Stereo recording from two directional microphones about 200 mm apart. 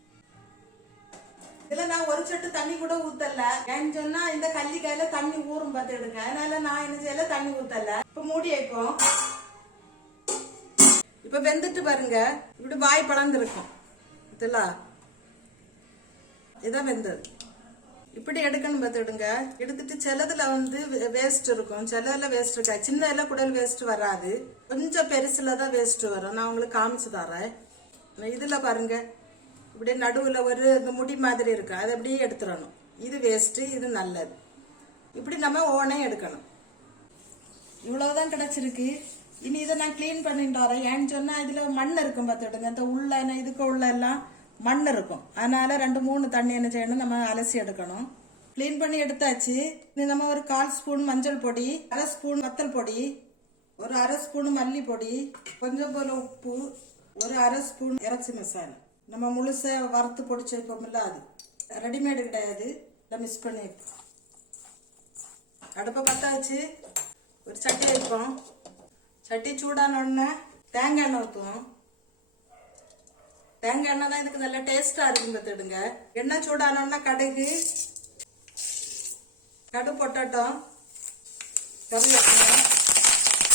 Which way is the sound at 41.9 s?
45° left (ahead or behind).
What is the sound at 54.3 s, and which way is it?
A woman's voice, 45° left (ahead or behind).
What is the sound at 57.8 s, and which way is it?
A woman's voice, 50° left (ahead or behind).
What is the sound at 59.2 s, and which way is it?
A woman's voice, 45° left (ahead or behind).